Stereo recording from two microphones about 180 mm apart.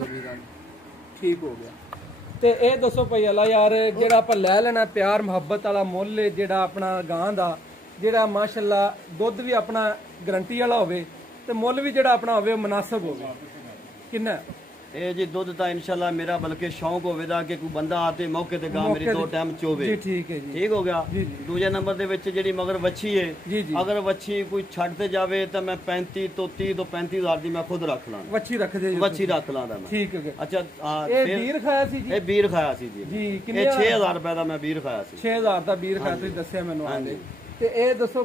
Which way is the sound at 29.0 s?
Centre (ahead or behind).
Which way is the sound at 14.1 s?
15° right (ahead or behind).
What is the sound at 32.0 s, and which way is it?
A man's voice, centre (ahead or behind).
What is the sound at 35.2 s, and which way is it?
A man's voice, 10° right (ahead or behind).